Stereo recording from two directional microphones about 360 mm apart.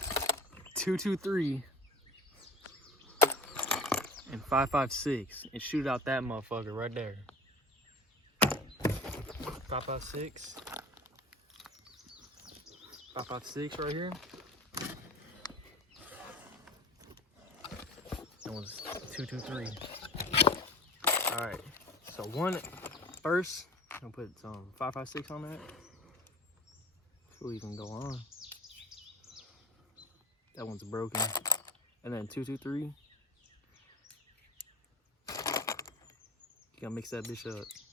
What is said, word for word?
two two three, and five five six, and shoot out that motherfucker right there. five five six, five five six right here. That was two two three. All right, so one first, I'm gonna put some five five six on that. We'll even go on. That one's broken. And then two two three. You gotta mix that bitch up.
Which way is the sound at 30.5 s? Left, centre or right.
Centre.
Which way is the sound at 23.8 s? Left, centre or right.
Centre.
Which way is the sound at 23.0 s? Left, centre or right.
Centre.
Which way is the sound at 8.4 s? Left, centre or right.
Centre.